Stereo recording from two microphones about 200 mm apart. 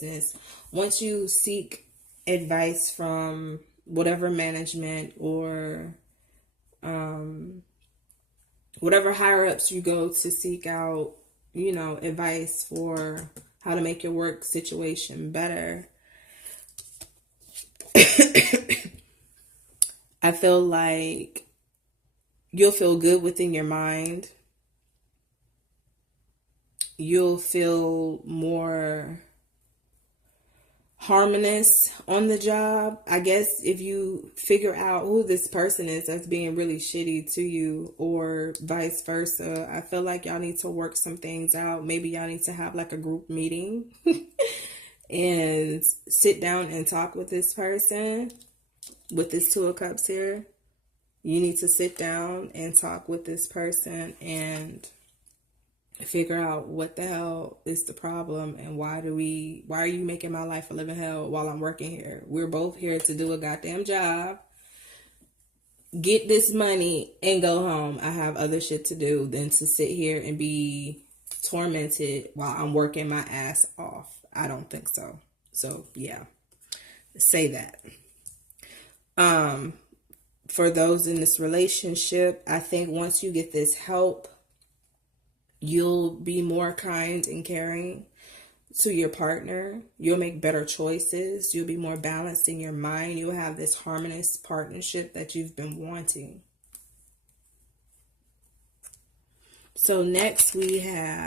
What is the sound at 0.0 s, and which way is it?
Speech, 30° right (ahead or behind).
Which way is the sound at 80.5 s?
40° right (ahead or behind).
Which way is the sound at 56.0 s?
30° right (ahead or behind).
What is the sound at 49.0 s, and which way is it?
Speech, 40° right (ahead or behind).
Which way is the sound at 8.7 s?
35° right (ahead or behind).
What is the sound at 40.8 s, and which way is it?
Speech, 30° right (ahead or behind).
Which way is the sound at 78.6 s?
40° right (ahead or behind).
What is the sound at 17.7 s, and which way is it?
Cough, 40° right (ahead or behind).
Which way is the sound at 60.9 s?
30° right (ahead or behind).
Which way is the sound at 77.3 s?
40° right (ahead or behind).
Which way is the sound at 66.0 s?
30° right (ahead or behind).